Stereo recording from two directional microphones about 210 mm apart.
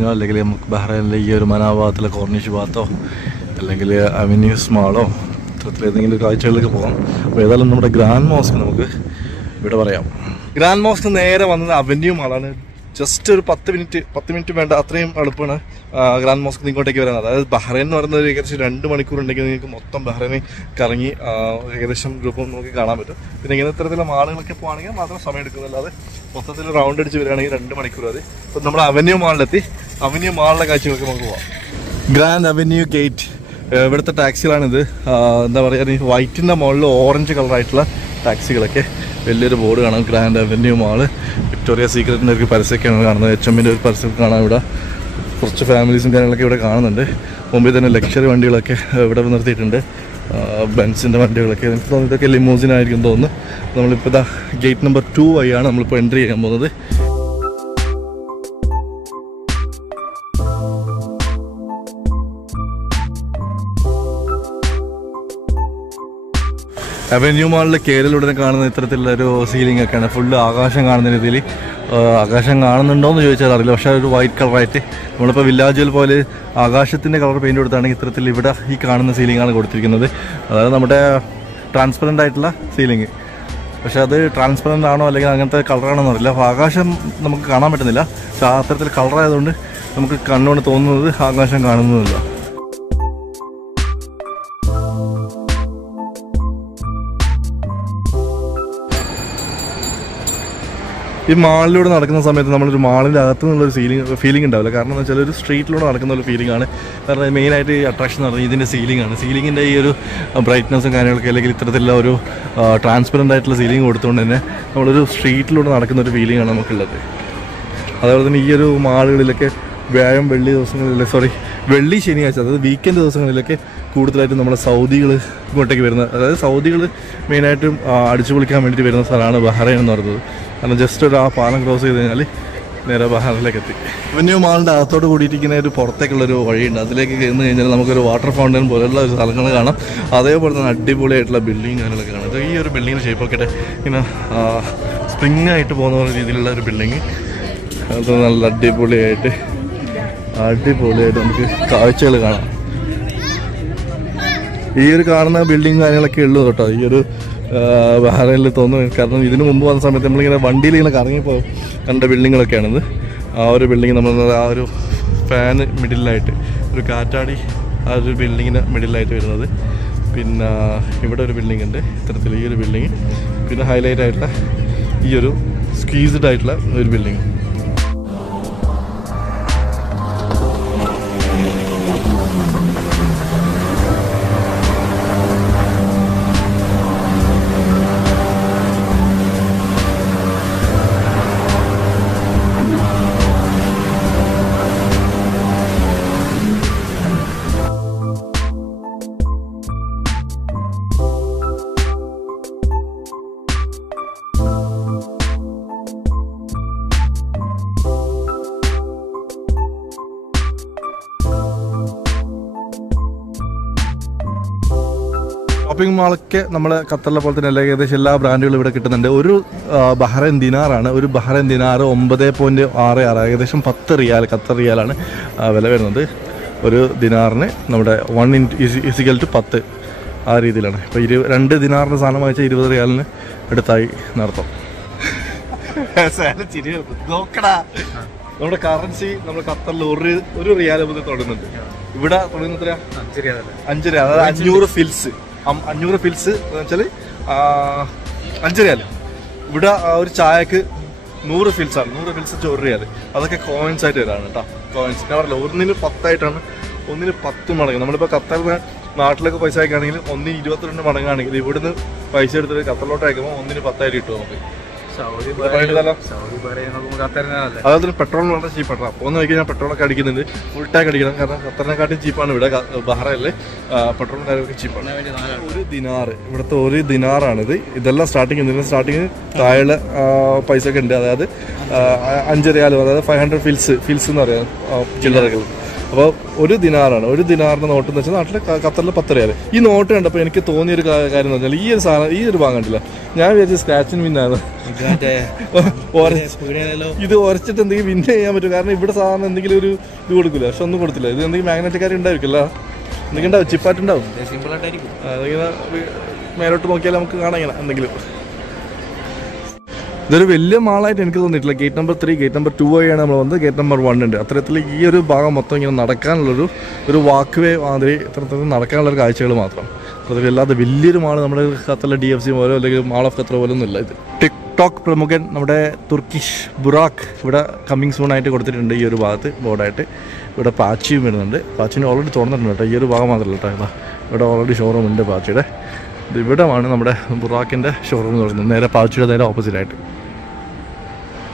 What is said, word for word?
അല്ലെങ്കിൽ നമുക്ക് ബഹ്റൈനിലെ ഈ ഒരു മനാഭാഗത്തിലെ കോർണിഷ് ഭാഗത്തോ അല്ലെങ്കിൽ അവന്യൂസ് മാളോ ഇത്തരത്തിൽ ഏതെങ്കിലും കാഴ്ചകളിലേക്ക് പോകാം. അപ്പോൾ ഏതായാലും നമ്മുടെ ഗ്രാൻഡ് മോസ്ക് നമുക്ക് ഇവിടെ പറയാം. ഗ്രാൻഡ് മോസ്ക് നേരെ വന്നത് അവന്യൂ മാളാണ്. ജസ്റ്റ് ഒരു പത്ത് മിനിറ്റ് പത്ത് മിനിറ്റ് വേണ്ട അത്രയും എളുപ്പമാണ് ഗ്രാൻഡ് മോസ്ക് ഇങ്ങോട്ടേക്ക് വരുന്നത്. അതായത് ബഹ്റൈൻ എന്ന് പറയുന്നത് ഏകദേശം രണ്ട് മണിക്കൂർ ഉണ്ടെങ്കിൽ നിങ്ങൾക്ക് മൊത്തം ബഹ്റൈനിൽ കറങ്ങി ഏകദേശം രൂപം നോക്കി കാണാൻ പറ്റും. പിന്നെ ഇങ്ങനെ ഇത്തരത്തിലുള്ള മാളുകളൊക്കെ പോകുകയാണെങ്കിൽ മാത്രം സമയം എടുക്കുന്നതല്ലാതെ മൊത്തത്തിൽ റൗണ്ട് അടിച്ച് വരികയാണെങ്കിൽ രണ്ട് മണിക്കൂർ മതി. ഇപ്പം നമ്മുടെ അവന്യൂ മാളിലെത്തി അവന്യൂ മാളിലെ കാഴ്ചകളൊക്കെ നമുക്ക് പോകാം. ഗ്രാൻഡ് അവന്യൂ ഗേറ്റ് ഇവിടുത്തെ ടാക്സികളാണിത്. എന്താ പറയുക, വൈറ്റിൻ്റെ മുകളിൽ ഓറഞ്ച് കളറായിട്ടുള്ള ടാക്സികളൊക്കെ വലിയൊരു ബോർഡ് കാണാം. ഗ്രാൻഡ് അവന്യൂ മാള്, വിക്ടോറിയ സീക്രറ്റിൻ്റെ ഒരു പരസ്യമൊക്കെയാണ് കാണുന്നത്. എച്ച് എമ്മിൻ്റെ ഒരു പരസ്യം കാണാം. ഇവിടെ കുറച്ച് ഫാമിലീസും കാര്യങ്ങളൊക്കെ ഇവിടെ കാണുന്നുണ്ട്. മുമ്പിൽ തന്നെ ലക്ഷറി വണ്ടികളൊക്കെ ഇവിടെ നിർത്തിയിട്ടുണ്ട്. ബെൻസിൻ്റെ വണ്ടികളൊക്കെ എനിക്ക് തോന്നുന്നു ഇതൊക്കെ ലിമോസിനായിരിക്കും തോന്നുന്നു. നമ്മളിപ്പോൾ ഇതാ ഗേറ്റ് നമ്പർ ടു വഴിയാണ് നമ്മളിപ്പോൾ എൻട്രി ചെയ്യാൻ പോകുന്നത്. അവന്യൂ മാളിൽ കയറിലുടനെ കാണുന്ന ഇത്തരത്തിലുള്ളൊരു സീലിംഗ് ഒക്കെയാണ്. ഫുള്ള് ആകാശം കാണുന്ന രീതിയിൽ. ആകാശം കാണുന്നുണ്ടോ എന്ന് ചോദിച്ചാൽ അറിയില്ല, പക്ഷേ ഒരു വൈറ്റ് കളറായിട്ട് നമ്മളിപ്പോൾ വില്ലാജുകൾ പോലെ ആകാശത്തിൻ്റെ കളർ പെയിൻറ്റ് കൊടുത്താണെങ്കിൽ ഇത്തരത്തിൽ ഇവിടെ ഈ കാണുന്ന സീലിംഗാണ് കൊടുത്തിരിക്കുന്നത്. അതായത് നമ്മുടെ ട്രാൻസ്പെറൻ്റ് ആയിട്ടുള്ള സീലിംഗ്. പക്ഷേ അത് ട്രാൻസ്പെറൻ്റ് ആണോ അല്ലെങ്കിൽ അങ്ങനത്തെ കളറാണോ എന്നറിയില്ല. അപ്പോൾ ആകാശം നമുക്ക് കാണാൻ പറ്റുന്നില്ല. പക്ഷേ ആ അത്തരത്തിൽ കളറായതുകൊണ്ട് നമുക്ക് കണ്ണുകൊണ്ട് തോന്നുന്നത് ആകാശം കാണുന്നതല്ല. ഈ മാളിലൂടെ നടക്കുന്ന സമയത്ത് നമ്മളൊരു മാളിൻ്റെ അകത്തു നിന്നുള്ളൊരു ഫീലിംഗ് ഫീലിംഗ് ഉണ്ടാവില്ല. കാരണം എന്ന് വെച്ചാൽ ഒരു സ്ട്രീറ്റിലൂടെ നടക്കുന്ന ഒരു ഫീലിംഗ് ആണ്. കാരണം മെയിനായിട്ട് ഈ അട്രാക്ഷൻ എന്ന് പറഞ്ഞാൽ ഇതിൻ്റെ സീലിംഗ് ആണ്. സീലിങ്ങിൻ്റെ ഈ ഒരു ബ്രൈറ്റ്നസ്സും കാര്യങ്ങളൊക്കെ അല്ലെങ്കിൽ ഇത്തരത്തിലുള്ള ഒരു ട്രാൻസ്പെറൻ്റ് ആയിട്ടുള്ള സീലിംഗ് കൊടുത്തുകൊണ്ട് തന്നെ നമ്മളൊരു സ്ട്രീറ്റിലൂടെ നടക്കുന്ന ഒരു ഫീലിംഗ് ആണ് നമുക്കുള്ളത്. അതുപോലെ തന്നെ ഈ ഒരു മാളുകളിലൊക്കെ വ്യാഴം വെള്ളി ദിവസങ്ങളിലെ സോറി വെള്ളി ശനിയാഴ്ച അതായത് വീക്കെൻഡ് ദിവസങ്ങളിലൊക്കെ കൂടുതലായിട്ടും നമ്മുടെ സൗദികൾ ഇങ്ങോട്ടേക്ക് വരുന്നത്. അതായത് സൗദികൾ മെയിനായിട്ടും അടിച്ചു പൊളിക്കാൻ വേണ്ടിയിട്ട് വരുന്ന സ്ഥലമാണ് ബഹ്റൈൻ എന്ന് പറയുന്നത്. കാരണം ജസ്റ്റ് ഒരു ആ പാലം ക്രോസ് ചെയ്ത് കഴിഞ്ഞാൽ നേരെ ബഹ്റൈനിലേക്ക് എത്തി. അവന്യൂ മാളിൻ്റെ അകത്തോട് കൂടിയിരിക്കുന്ന ഒരു പുറത്തേക്കുള്ളൊരു വഴിയുണ്ട്. അതിലേക്ക് കയറുന്നു കഴിഞ്ഞാൽ നമുക്കൊരു വാട്ടർ ഫൗണ്ടൻ പോലെയുള്ള ഒരു സ്ഥലങ്ങൾ കാണാം. അതേപോലെ തന്നെ അടിപൊളിയായിട്ടുള്ള ബിൽഡിങ് കാര്യങ്ങളൊക്കെ കാണാം. ഈ ഒരു ബിൽഡിങ്ങിൻ്റെ ഷേപ്പൊക്കെ ഇങ്ങനെ സ്പ്രിങ് ആയിട്ട് പോകുന്ന രീതിയിലുള്ള ഒരു ബിൽഡിങ്. അത് നല്ല അടിപൊളിയായിട്ട് അടിപൊളിയായിട്ട് നമുക്ക് കാഴ്ചകൾ കാണാം. ഈ ഒരു കാണുന്ന ബിൽഡിങ് കാര്യങ്ങളൊക്കെ ഉള്ളൂ കേട്ടോ ഈ ഒരു ബഹ്റൈനിൽ തോന്നുന്നു. കാരണം ഇതിന് മുമ്പ് വന്ന സമയത്ത് നമ്മളിങ്ങനെ വണ്ടിയിൽ ഇങ്ങനെ കറങ്ങിപ്പോൾ കണ്ട ബിൽഡിങ്ങുകളൊക്കെയാണിത്. ആ ഒരു ബിൽഡിങ് നമ്മൾ ആ ഒരു ഫാന് മിഡിലായിട്ട് ഒരു കാറ്റാടി ആ ഒരു ബിൽഡിങ്ങിന് മിഡിലായിട്ട് വരുന്നത്. പിന്നെ ഇവിടെ ഒരു ബിൽഡിംഗ് ഉണ്ട് ഇത്തരത്തിൽ ഈ ഒരു ബിൽഡിങ്. പിന്നെ ഹൈലൈറ്റ് ആയിട്ടുള്ള ഈ ഒരു സ്ക്വീസ്ഡ് ആയിട്ടുള്ള ഒരു ബിൽഡിങ്. ഷോപ്പിംഗ് മാളൊക്കെ നമ്മൾ ഖത്തറിലെ പോലെ തന്നെ ഏകദേശം എല്ലാ ബ്രാൻഡുകളും ഇവിടെ കിട്ടുന്നുണ്ട്. ഒരു ബഹ്റൈൻ ദിനാറാണ്, ഒരു ബഹ്റൈൻ ദിനാർ ഒമ്പത് പോയിൻറ്റ് ആറ് ആറ് ഏകദേശം പത്ത് റിയാൽ ഖത്തർ റിയാലാണ് വില വരുന്നത്. ഒരു ദിനാറിന് നമ്മുടെ വൺ ഇൻ ഈസിക്കൽ ടു പത്ത് ആ രീതിയിലാണ്. ഇപ്പോൾ ഇരു രണ്ട് ദിനാറിൻ്റെ സാധനം വാങ്ങിച്ചാൽ ഇരുപത് റിയാലിന് അടുത്തായി നടത്തും. നോക്കടാ, നമ്മുടെ കറൻസി നമ്മൾ ഖത്തറിൽ ഒരു ഒരു റിയാൽ മുതൽ തുടങ്ങുന്നുണ്ട്. ഇവിടെ തുടങ്ങുന്ന അഞ്ച് റിയാൽ അഞ്ച് റിയാൽ അതായത് അഞ്ഞൂറ് ഫിൽസ് അഞ്ഞൂറ് ഫിൽസ് എന്ന് വെച്ചാൽ അഞ്ച് റിയാൽ. ഇവിടെ ഒരു ചായക്ക് നൂറ് ഫിൽസാണ്, നൂറ് ഫിൽസ് ഒരു റിയാൽ. അതൊക്കെ കോയിൻസ് ആയിട്ട് വരാണ് കേട്ടോ. കോയിൻസ് ഞാൻ പറഞ്ഞില്ല, ഒന്നിന് പത്തായിട്ടാണ്, ഒന്നിന് പത്ത് മടങ്ങ്. നമ്മളിപ്പോൾ ഖത്തറിന് നാട്ടിലൊക്കെ പൈസ അയക്കുകയാണെങ്കിൽ ഒന്നിന് ഇരുപത്തിരണ്ട് മടങ്ങാണെങ്കിൽ ഇവിടുന്ന് പൈസ എടുത്തിട്ട് ഖത്തറിലോട്ട് അയക്കുമ്പോൾ ഒന്നിന് പത്തായിട്ട് കിട്ടും നമുക്ക്. അതുപോലെ പെട്രോളിന് വളരെ ചീപ്പാണ്. അപ്പോൾ ഒന്ന് നോക്കി ഞാൻ പെട്രോളൊക്കെ അടിക്കുന്നുണ്ട്, ഫുൾ ടാങ്ക് അടിക്കണം. കാരണം ഖത്തറിനെക്കാട്ടും ചീപ്പാണ് ഇവിടെ ബഹ്റൈനിൽ പെട്രോളും കാര്യമൊക്കെ ചീപ്പാണ്. ഒരു ദിനാറ് ഇവിടുത്തെ ഒരു ദിനാറാണിത്. ഇതെല്ലാം സ്റ്റാർട്ടിങ് ഇതിൻ്റെ സ്റ്റാർട്ടിങ് താഴെ പൈസ ഒക്കെ ഉണ്ട്. അതായത് അഞ്ച് റിയാലും അതായത് ഫൈവ് ഹൺഡ്രഡ് ഫിൽസ് ഫിൽസ് എന്ന് പറയാം ചില്ലറകൾ. അപ്പോൾ ഒരു ദിനാറാണ്. ഒരു ദിനാറിൻ്റെ നോട്ട് എന്ന് വെച്ചാൽ നാട്ടിൽ ഖത്തറിൽ പത്ത് റിയാൽ. ഈ നോട്ട് കണ്ടപ്പോൾ എനിക്ക് തോന്നിയൊരു കാര്യം എന്ന് പറഞ്ഞാൽ ഈ ഒരു സാധനം ഈ ഒരു ഭാഗം കണ്ടില്ല, ഞാൻ വിചാരിച്ച സ്ക്രാച്ചിന് വിന്നാണ്. ഇത് ഉരച്ചിട്ട് എന്തെങ്കിലും വിൻ ചെയ്യാൻ പറ്റും. കാരണം ഇവിടെ സാധാരണ എന്തെങ്കിലും ഒരു ഇത് കൊടുക്കില്ല, പക്ഷെ ഒന്നും കൊടുത്തില്ല. ഇത് എന്തെങ്കിലും മാഗ്നറ്റിക് കാര്യം ഉണ്ടായിരിക്കില്ല, എന്തെങ്കിലും ഉണ്ടാവും, ചിപ്പായിട്ടുണ്ടാവും. അതിങ്ങനെ മേലോട്ട് നോക്കിയാൽ നമുക്ക് കാണാം ഇങ്ങനെ എന്തെങ്കിലും. ഇതൊരു വലിയ മാളായിട്ട് എനിക്ക് തോന്നിയിട്ടില്ല. Gate number three gate number two വഴിയാണ് നമ്മൾ വന്നത്. ഗേറ്റ് നമ്പർ വൺ ഉണ്ട്. അത്തരത്തിൽ ഈ ഒരു ഭാഗം മൊത്തം ഇങ്ങനെ നടക്കാനുള്ളൊരു ഒരു വാക്ക് വേ മാതിരി ഇത്തരത്തിൽ നടക്കാനുള്ളൊരു കാഴ്ചകൾ മാത്രം. അതൊക്കെ അല്ലാതെ വലിയൊരു മാള് നമ്മുടെ ഖത്തറിലെ ഡി എഫ് സി പോലോ അല്ലെങ്കിൽ മാൾ ഓഫ് ഖത്തർ പോലൊന്നും ഇല്ല ഇത്. ടിക്ടോക്ക് പ്രമുഖൻ നമ്മുടെ തുർക്കിഷ് ബുറാക്ക് ഇവിടെ കമ്മിങ് സൂൺ ആയിട്ട് കൊടുത്തിട്ടുണ്ട്. ഈ ഒരു ഭാഗത്ത് ബോർഡായിട്ട് ഇവിടെ പാച്ചിയും വരുന്നുണ്ട്. പാച്ചിന് ഓൾറെഡി തുറന്നിട്ടുണ്ട് കേട്ടോ. ഈ ഒരു ഭാഗം മാത്രമല്ല കേട്ടോ, ഇവിടെ ഓൾറെഡി ഷോറൂം ഉണ്ട് പാച്ചിയുടെ. ഇത് ഇവിടമാണ് നമ്മുടെ ബുറാക്കിൻ്റെ ഷോറൂം തുടങ്ങുന്നത്, നേരെ പാച്ചിയുടെ നേരെ ഓപ്പോസിറ്റായിട്ട്.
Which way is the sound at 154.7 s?
15° right (ahead or behind).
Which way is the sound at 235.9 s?
Centre (ahead or behind).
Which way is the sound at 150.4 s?
15° right (ahead or behind).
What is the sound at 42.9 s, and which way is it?
Speech, 10° left (ahead or behind).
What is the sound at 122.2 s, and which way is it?
A man's voice, 15° right (ahead or behind).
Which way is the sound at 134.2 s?
20° right (ahead or behind).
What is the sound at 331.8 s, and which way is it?
Speech, 15° right (ahead or behind).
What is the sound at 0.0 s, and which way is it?
Speech, centre (ahead or behind).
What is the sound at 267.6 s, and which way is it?
Speech, centre (ahead or behind).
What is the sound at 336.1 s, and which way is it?
A man's voice, 5° left (ahead or behind).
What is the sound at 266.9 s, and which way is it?
Speech, 20° left (ahead or behind).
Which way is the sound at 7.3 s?
15° right (ahead or behind).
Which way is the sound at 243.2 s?
15° left (ahead or behind).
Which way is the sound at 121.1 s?
Centre (ahead or behind).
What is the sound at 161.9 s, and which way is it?
A man's voice, 10° right (ahead or behind).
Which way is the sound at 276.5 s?
5° left (ahead or behind).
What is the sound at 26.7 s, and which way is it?
Speech, 5° right (ahead or behind).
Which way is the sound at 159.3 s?
20° right (ahead or behind).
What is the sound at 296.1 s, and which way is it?
A man's voice, 30° left (ahead or behind).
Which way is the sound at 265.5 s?
5° left (ahead or behind).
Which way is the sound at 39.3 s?
5° right (ahead or behind).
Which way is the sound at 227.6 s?
5° left (ahead or behind).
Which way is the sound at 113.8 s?
5° left (ahead or behind).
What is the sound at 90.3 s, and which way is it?
A man's voice, 15° left (ahead or behind).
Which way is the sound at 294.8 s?
30° left (ahead or behind).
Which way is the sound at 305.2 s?
Centre (ahead or behind).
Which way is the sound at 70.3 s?
10° left (ahead or behind).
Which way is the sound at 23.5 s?
5° right (ahead or behind).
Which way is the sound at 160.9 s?
35° right (ahead or behind).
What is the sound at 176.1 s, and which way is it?
Speech, centre (ahead or behind).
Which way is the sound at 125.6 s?
5° right (ahead or behind).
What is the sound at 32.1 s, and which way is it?
Speech, 15° right (ahead or behind).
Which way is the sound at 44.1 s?
20° left (ahead or behind).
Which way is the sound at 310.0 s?
Centre (ahead or behind).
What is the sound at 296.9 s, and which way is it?
A man's voice, centre (ahead or behind).